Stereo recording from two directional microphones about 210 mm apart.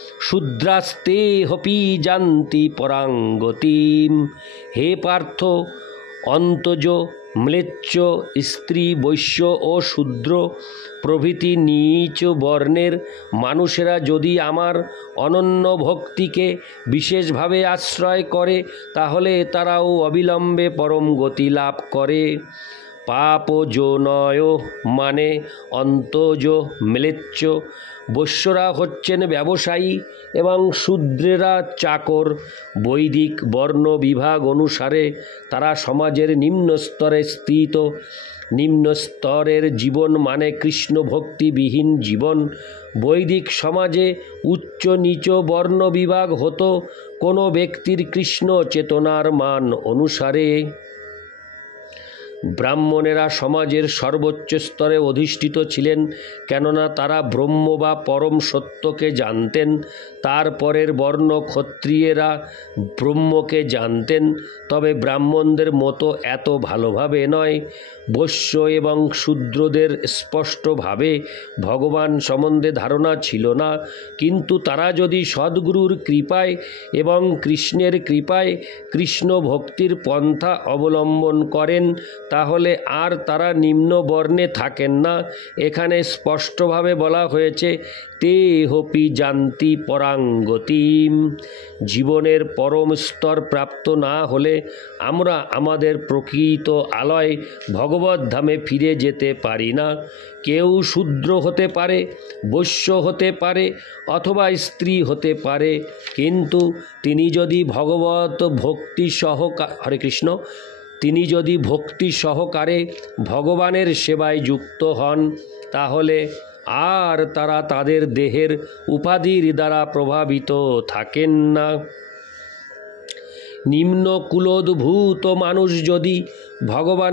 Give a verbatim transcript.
শূদ্রাস্তে হপি জান্তি পরাঙ্গতিম। হে পার্থ, অন্তজ, ম্লেচ্ছ, স্ত্রী, বৈশ্য ও শূদ্র প্রভৃতি নীচ বর্ণের মানুষেরা যদি আমার অনন্য ভক্তিকে বিশেষভাবে আশ্রয় করে তাহলে তারাও অবিলম্বে পরম গতি লাভ করে। পাপজনয় মানে অন্তজ, ম্লেচ্ছ। বৈশ্যরা হচ্ছেন ব্যবসায়ী এবং শূদ্রেরা চাকর। বৈদিক বর্ণ বিভাগ অনুসারে তারা সমাজের নিম্ন স্তরে স্থিত। নিম্ন স্তরের জীবন মানে কৃষ্ণ ভক্তিবিহীন জীবন। বৈদিক সমাজে উচ্চ নিচ বর্ণ বিভাগ হতো কোনো ব্যক্তির কৃষ্ণ চেতনার মান অনুসারে। ব্রাহ্মণেরা সমাজের সর্বোচ্চ স্তরে অধিষ্ঠিত ছিলেন, কেননা তারা ব্রহ্ম বা পরম সত্যকে জানতেন। তারপরের বর্ণ ক্ষত্রিয়েরা ব্রহ্মকে জানতেন, তবে ব্রাহ্মণদের মতো এত ভালোভাবে নয়। বৈশ্য এবং শূদ্রদের স্পষ্টভাবে ভগবান সম্বন্ধে ধারণা ছিল না, কিন্তু তারা যদি সদ্গুরুর কৃপায় এবং কৃষ্ণের কৃপায় কৃষ্ণ ভক্তির পন্থা অবলম্বন করেন তাহলে আর তারা নিম্ন বর্ণে থাকেন না। এখানে স্পষ্টভাবে বলা হয়েছে তে হপি জান্তি পরাঙ্গতিম। জীবনের পরম স্তর প্রাপ্ত না হলে আমরা আমাদের প্রকৃত আলয় ভগবত ধামে ফিরে যেতে পারি না। কেউ শূদ্র হতে পারে, বৈশ্য হতে পারে অথবা স্ত্রী হতে পারে, কিন্তু তিনি যদি ভগবত ভক্তি সহকার হরে কৃষ্ণ তিনি যদি ভক্তি সহকারে ভগবানের সেবায় যুক্ত হন তাহলে আর তারা তাদের দেহের উপাধির দ্বারা প্রভাবিত থাকেন না। নিম্ন কুলোদ্ভূত মানুষ যদি ভগবান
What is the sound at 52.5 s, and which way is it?
Speech, 50° left (ahead or behind).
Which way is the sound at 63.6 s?
50° left (ahead or behind).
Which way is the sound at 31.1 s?
40° left (ahead or behind).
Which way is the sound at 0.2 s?
55° left (ahead or behind).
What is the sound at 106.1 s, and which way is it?
Speech, 50° left (ahead or behind).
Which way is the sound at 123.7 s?
50° left (ahead or behind).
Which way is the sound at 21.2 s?
50° left (ahead or behind).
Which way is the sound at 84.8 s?
50° left (ahead or behind).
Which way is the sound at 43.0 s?
50° left (ahead or behind).